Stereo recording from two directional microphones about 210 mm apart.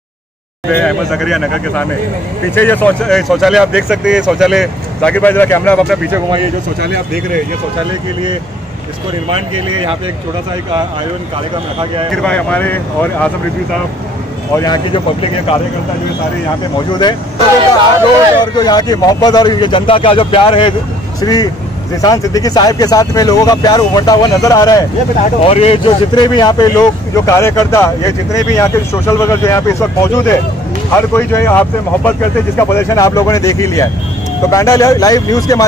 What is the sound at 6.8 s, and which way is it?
Speech, 50° right (ahead or behind).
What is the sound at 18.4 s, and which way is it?
Speech, 20° left (ahead or behind).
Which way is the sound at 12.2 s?
5° left (ahead or behind).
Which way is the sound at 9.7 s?
25° right (ahead or behind).